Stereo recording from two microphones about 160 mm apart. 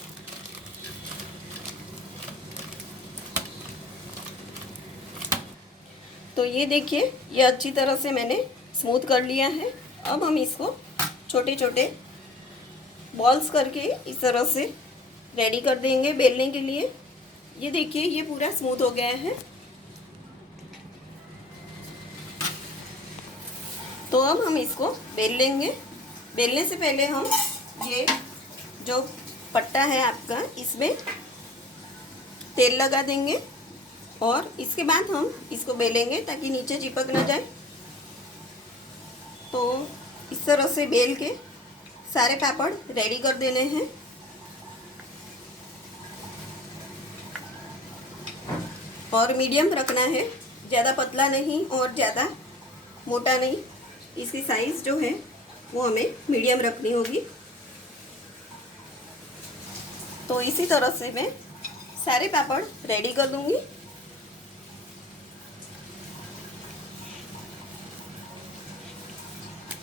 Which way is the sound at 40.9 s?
25° left (ahead or behind).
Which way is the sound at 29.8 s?
10° right (ahead or behind).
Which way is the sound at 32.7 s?
20° left (ahead or behind).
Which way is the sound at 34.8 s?
25° left (ahead or behind).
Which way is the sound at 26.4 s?
30° left (ahead or behind).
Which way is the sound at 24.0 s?
25° left (ahead or behind).